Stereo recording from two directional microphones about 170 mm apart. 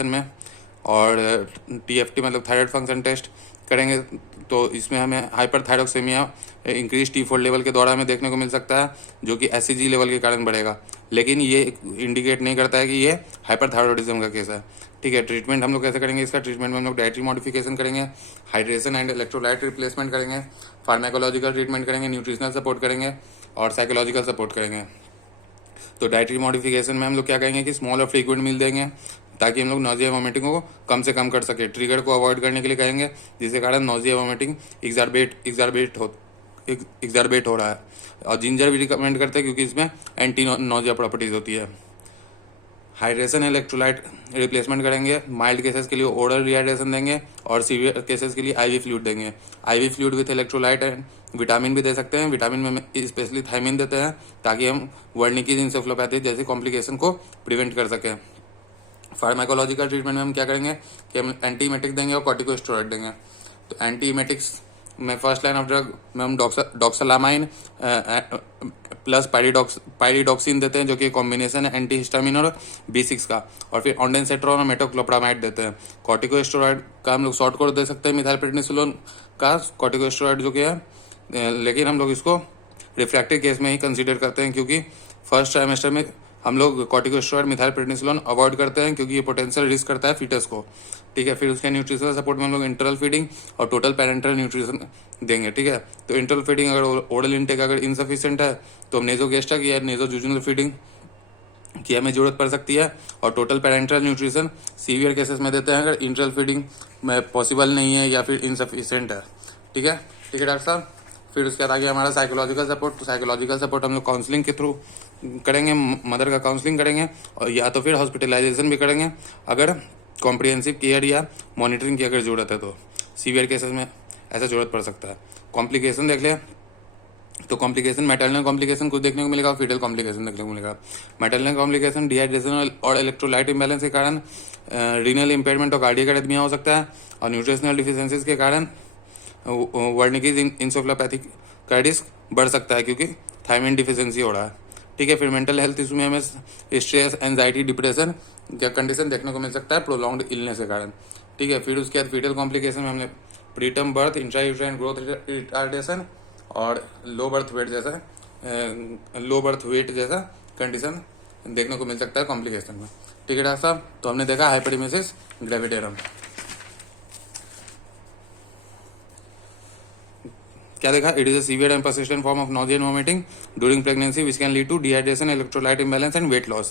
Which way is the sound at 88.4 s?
40° left (ahead or behind).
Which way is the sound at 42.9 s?
45° left (ahead or behind).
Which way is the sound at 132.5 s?
35° left (ahead or behind).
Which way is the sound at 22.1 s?
35° left (ahead or behind).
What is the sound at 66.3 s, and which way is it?
Speech, 35° left (ahead or behind).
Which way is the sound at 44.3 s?
40° left (ahead or behind).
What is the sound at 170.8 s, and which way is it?
A man's voice, 45° left (ahead or behind).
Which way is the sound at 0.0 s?
45° left (ahead or behind).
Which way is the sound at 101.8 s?
40° left (ahead or behind).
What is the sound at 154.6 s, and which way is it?
A man's voice, 35° left (ahead or behind).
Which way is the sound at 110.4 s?
25° left (ahead or behind).